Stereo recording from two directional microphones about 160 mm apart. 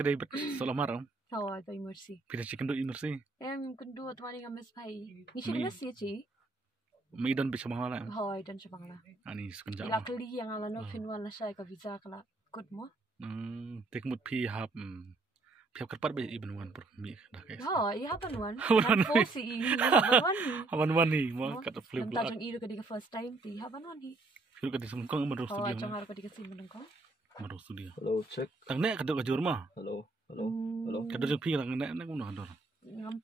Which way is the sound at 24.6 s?
10° right (ahead or behind).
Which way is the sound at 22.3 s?
30° left (ahead or behind).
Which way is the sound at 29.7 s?
70° left (ahead or behind).